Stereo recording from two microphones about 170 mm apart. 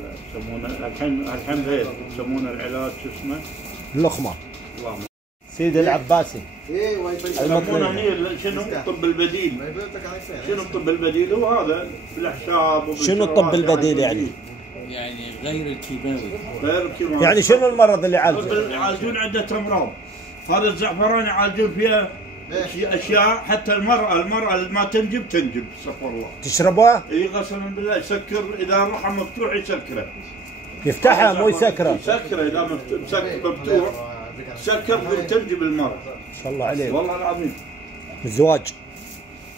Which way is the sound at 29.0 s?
65° left (ahead or behind).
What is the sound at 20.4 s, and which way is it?
A man's voice, 60° left (ahead or behind).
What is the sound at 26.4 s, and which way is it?
Speech, 20° left (ahead or behind).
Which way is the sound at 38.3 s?
15° left (ahead or behind).